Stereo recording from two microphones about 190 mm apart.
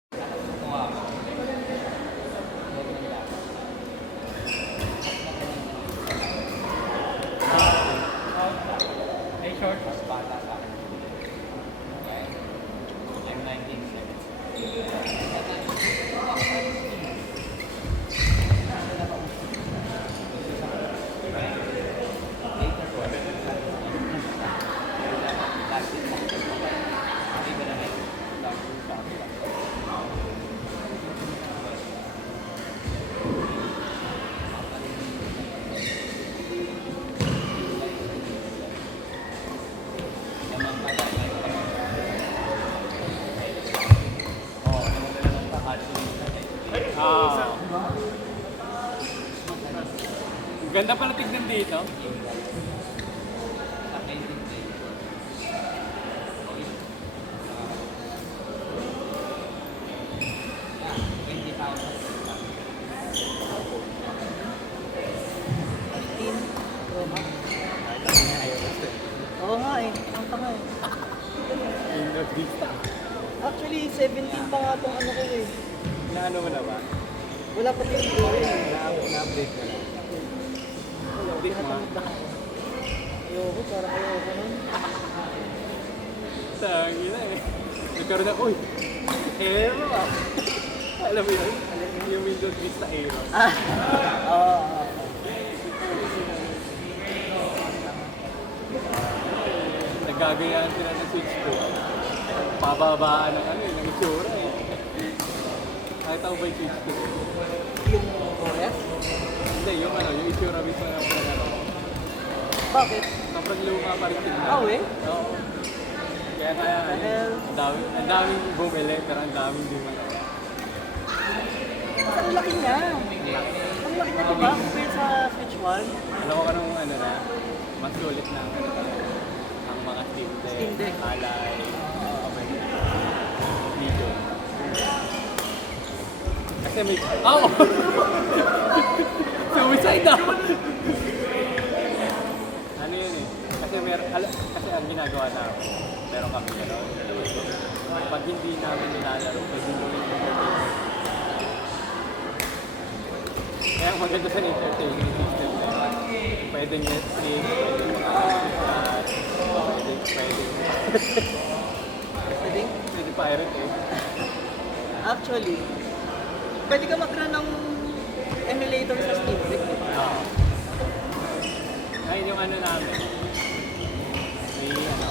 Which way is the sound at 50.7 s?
25° left (ahead or behind).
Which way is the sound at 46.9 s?
25° left (ahead or behind).